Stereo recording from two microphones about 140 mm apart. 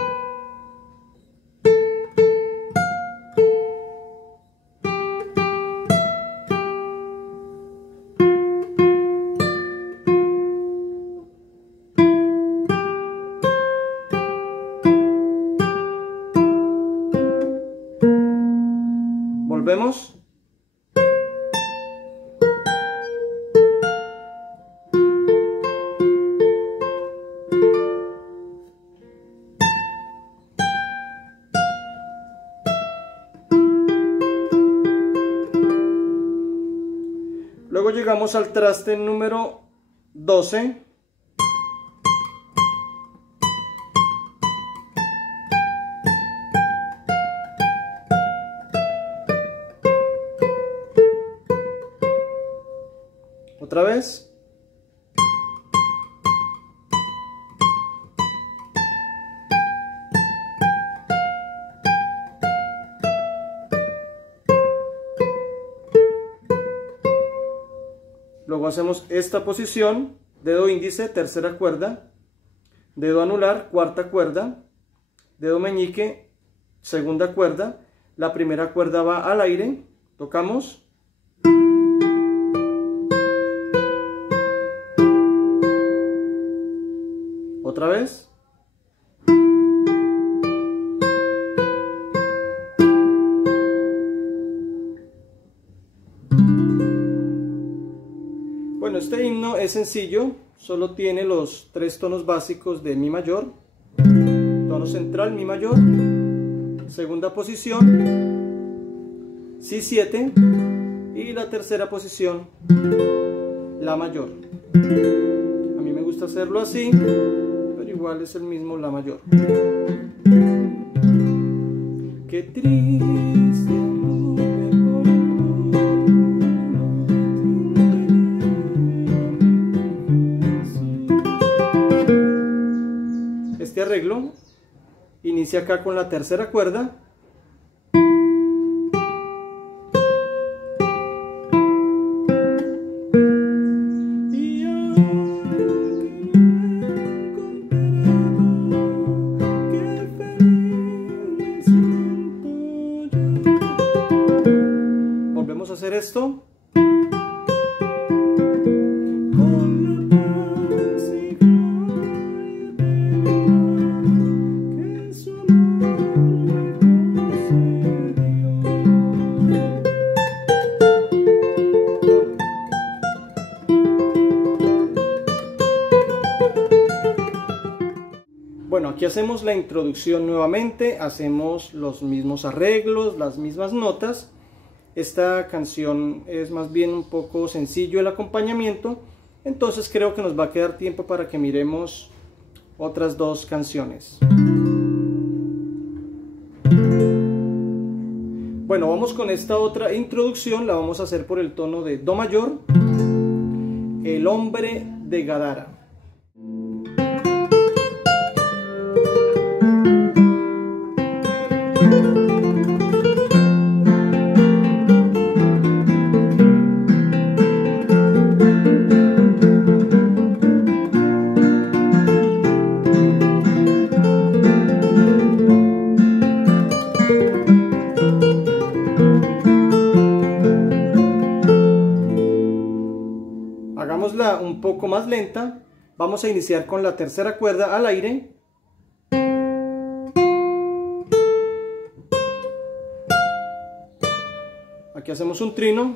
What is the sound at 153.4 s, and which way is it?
Music, 40° left (ahead or behind).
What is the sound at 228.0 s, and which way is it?
Music, 50° left (ahead or behind).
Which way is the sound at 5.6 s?
50° left (ahead or behind).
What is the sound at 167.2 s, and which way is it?
Music, 40° left (ahead or behind).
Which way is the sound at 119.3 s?
45° left (ahead or behind).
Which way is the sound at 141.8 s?
45° left (ahead or behind).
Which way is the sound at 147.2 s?
15° left (ahead or behind).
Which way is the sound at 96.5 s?
30° left (ahead or behind).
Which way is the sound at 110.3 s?
35° left (ahead or behind).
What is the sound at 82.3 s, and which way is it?
Music, 55° left (ahead or behind).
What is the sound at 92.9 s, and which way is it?
Music, 45° left (ahead or behind).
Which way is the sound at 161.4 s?
35° left (ahead or behind).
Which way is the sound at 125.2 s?
35° left (ahead or behind).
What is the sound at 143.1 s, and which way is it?
Music, 35° left (ahead or behind).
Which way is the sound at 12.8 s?
45° left (ahead or behind).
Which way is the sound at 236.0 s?
15° left (ahead or behind).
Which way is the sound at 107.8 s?
35° left (ahead or behind).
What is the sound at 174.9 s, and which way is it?
Music, 50° left (ahead or behind).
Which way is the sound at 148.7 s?
40° left (ahead or behind).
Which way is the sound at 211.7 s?
50° left (ahead or behind).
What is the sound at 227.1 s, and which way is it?
Music, 35° left (ahead or behind).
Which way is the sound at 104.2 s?
45° left (ahead or behind).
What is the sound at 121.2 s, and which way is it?
Music, 45° left (ahead or behind).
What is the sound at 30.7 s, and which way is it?
Music, centre (ahead or behind).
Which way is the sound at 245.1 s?
15° left (ahead or behind).